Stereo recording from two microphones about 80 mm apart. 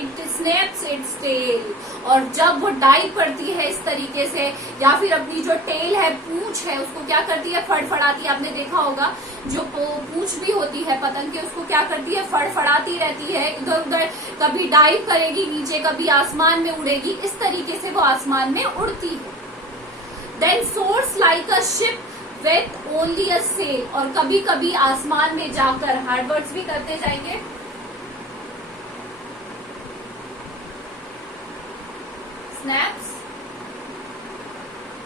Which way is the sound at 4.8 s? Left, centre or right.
Right.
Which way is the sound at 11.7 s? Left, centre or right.
Right.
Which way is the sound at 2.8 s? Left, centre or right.
Right.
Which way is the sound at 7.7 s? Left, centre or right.
Right.